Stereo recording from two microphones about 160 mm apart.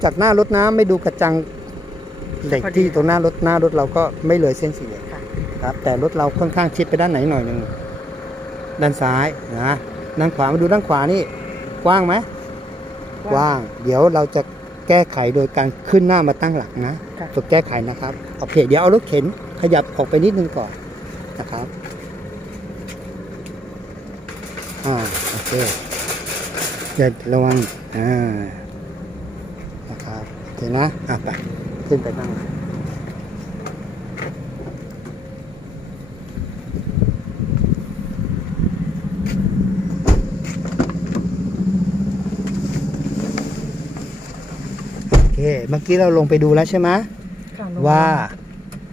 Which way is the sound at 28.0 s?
50° right (ahead or behind).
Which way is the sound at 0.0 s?
20° right (ahead or behind).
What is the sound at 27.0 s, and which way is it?
Speech, 55° right (ahead or behind).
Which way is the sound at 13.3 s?
25° right (ahead or behind).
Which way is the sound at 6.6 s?
45° right (ahead or behind).